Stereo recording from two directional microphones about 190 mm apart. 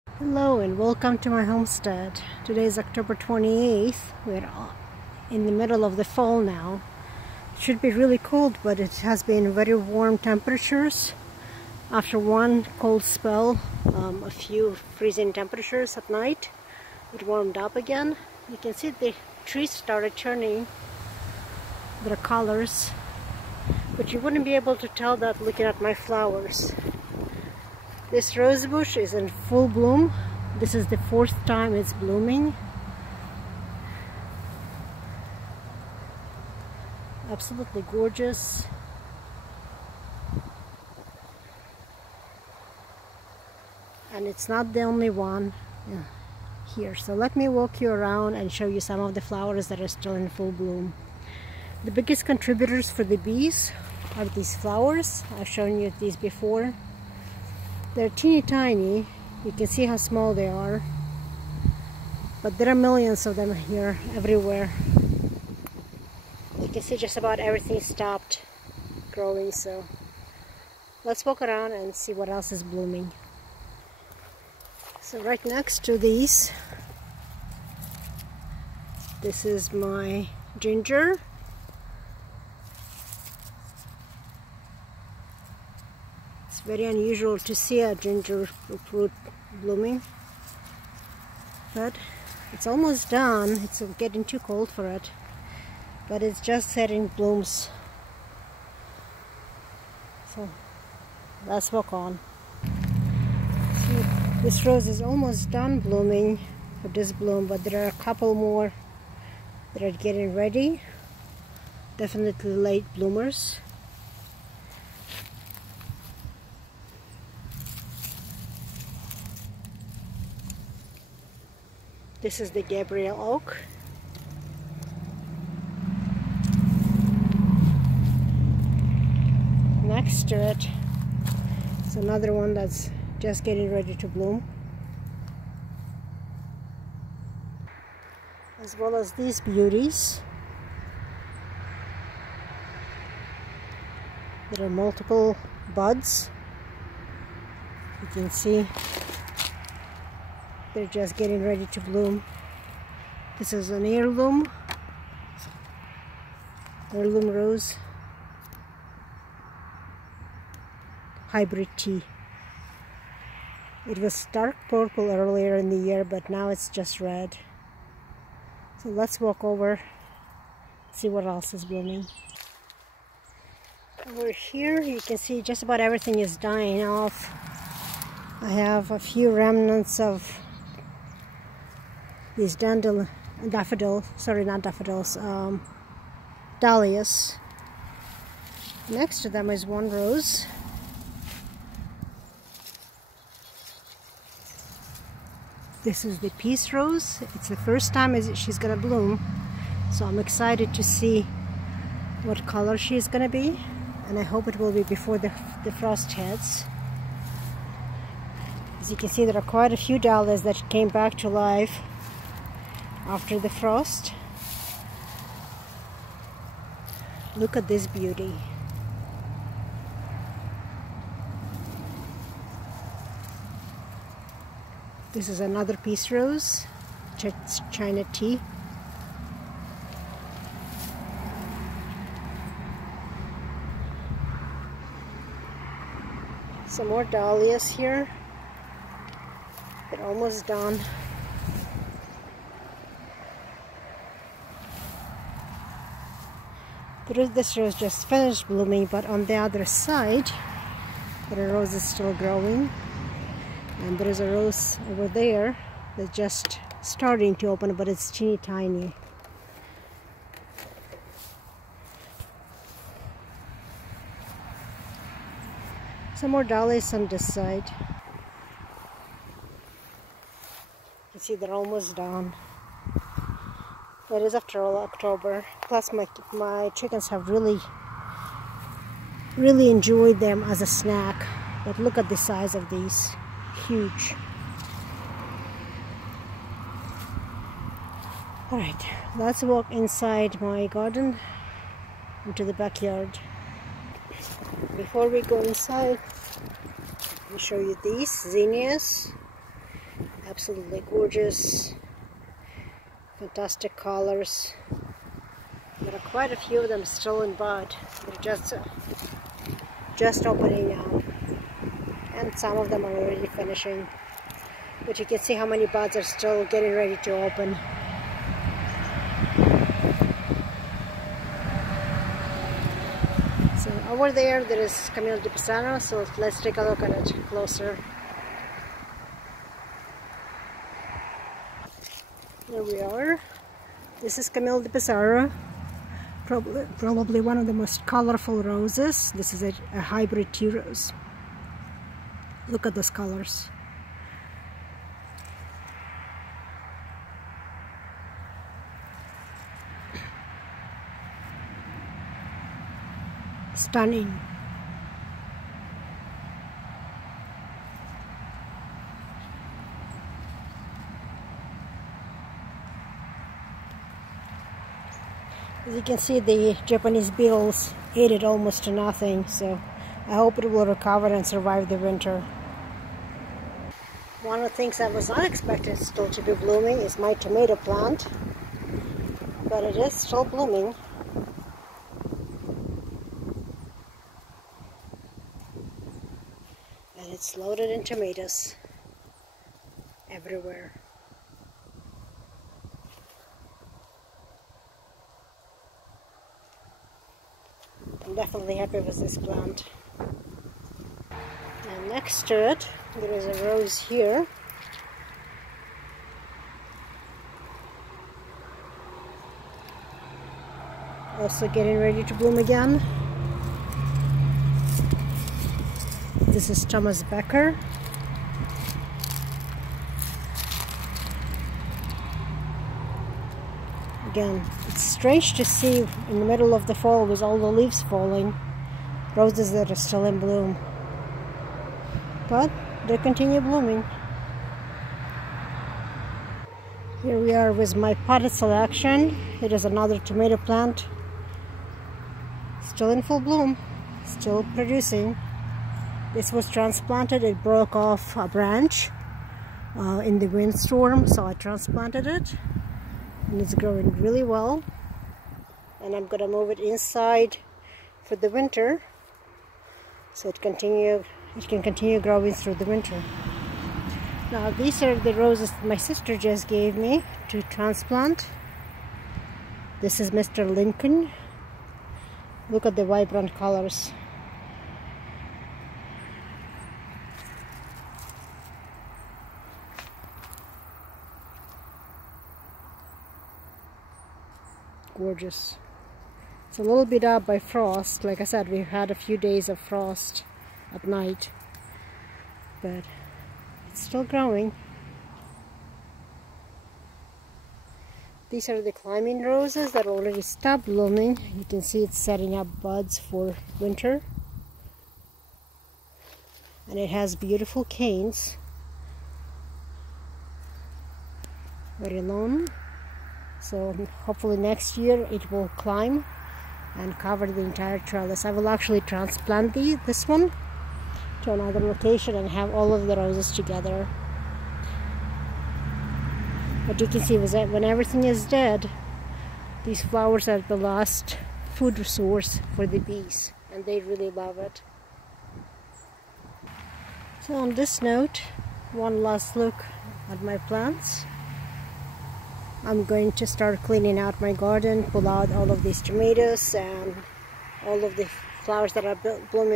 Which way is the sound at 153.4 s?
5° right (ahead or behind).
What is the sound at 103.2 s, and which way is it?
Vehicle, 60° right (ahead or behind).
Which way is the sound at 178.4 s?
20° right (ahead or behind).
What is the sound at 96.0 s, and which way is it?
Speech, 5° right (ahead or behind).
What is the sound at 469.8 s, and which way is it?
Speech, 10° right (ahead or behind).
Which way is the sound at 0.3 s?
5° left (ahead or behind).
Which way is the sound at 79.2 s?
5° right (ahead or behind).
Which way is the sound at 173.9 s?
5° left (ahead or behind).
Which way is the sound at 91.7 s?
10° right (ahead or behind).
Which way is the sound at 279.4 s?
20° right (ahead or behind).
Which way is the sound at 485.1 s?
10° right (ahead or behind).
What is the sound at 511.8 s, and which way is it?
A woman's voice, 5° right (ahead or behind).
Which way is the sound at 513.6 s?
15° right (ahead or behind).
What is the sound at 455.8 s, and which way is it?
Speech, 5° right (ahead or behind).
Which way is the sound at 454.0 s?
5° right (ahead or behind).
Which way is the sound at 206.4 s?
25° right (ahead or behind).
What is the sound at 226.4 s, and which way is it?
Speech, 25° right (ahead or behind).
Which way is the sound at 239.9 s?
10° right (ahead or behind).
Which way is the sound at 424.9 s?
5° right (ahead or behind).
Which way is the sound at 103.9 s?
60° right (ahead or behind).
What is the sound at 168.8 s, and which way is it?
Speech, 15° right (ahead or behind).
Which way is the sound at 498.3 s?
15° right (ahead or behind).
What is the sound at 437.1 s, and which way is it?
Speech, 20° right (ahead or behind).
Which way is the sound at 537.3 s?
Centre (ahead or behind).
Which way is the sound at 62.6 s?
10° right (ahead or behind).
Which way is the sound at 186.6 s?
20° right (ahead or behind).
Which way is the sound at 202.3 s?
5° right (ahead or behind).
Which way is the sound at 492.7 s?
10° right (ahead or behind).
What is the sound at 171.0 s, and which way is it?
Speech, 10° right (ahead or behind).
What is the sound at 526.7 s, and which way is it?
Speech, 10° right (ahead or behind).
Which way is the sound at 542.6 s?
15° right (ahead or behind).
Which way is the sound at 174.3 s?
15° right (ahead or behind).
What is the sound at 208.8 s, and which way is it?
Speech, 10° right (ahead or behind).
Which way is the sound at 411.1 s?
10° right (ahead or behind).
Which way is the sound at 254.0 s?
5° left (ahead or behind).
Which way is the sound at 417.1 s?
10° right (ahead or behind).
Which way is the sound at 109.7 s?
5° right (ahead or behind).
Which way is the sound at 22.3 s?
5° right (ahead or behind).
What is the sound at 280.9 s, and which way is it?
Speech, 10° right (ahead or behind).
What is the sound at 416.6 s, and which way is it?
Speech, 25° right (ahead or behind).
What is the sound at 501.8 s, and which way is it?
A woman's voice, 10° right (ahead or behind).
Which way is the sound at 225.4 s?
5° right (ahead or behind).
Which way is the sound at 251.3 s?
10° right (ahead or behind).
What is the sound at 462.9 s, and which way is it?
Speech, 35° right (ahead or behind).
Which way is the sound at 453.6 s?
5° right (ahead or behind).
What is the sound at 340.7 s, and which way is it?
Speech, 25° right (ahead or behind).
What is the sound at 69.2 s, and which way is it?
Speech, 15° right (ahead or behind).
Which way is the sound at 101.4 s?
5° right (ahead or behind).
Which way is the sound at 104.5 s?
10° right (ahead or behind).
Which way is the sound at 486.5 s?
10° right (ahead or behind).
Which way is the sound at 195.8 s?
10° right (ahead or behind).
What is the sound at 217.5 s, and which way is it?
Speech, centre (ahead or behind).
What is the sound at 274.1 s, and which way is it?
Speech, 5° right (ahead or behind).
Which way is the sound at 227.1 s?
Centre (ahead or behind).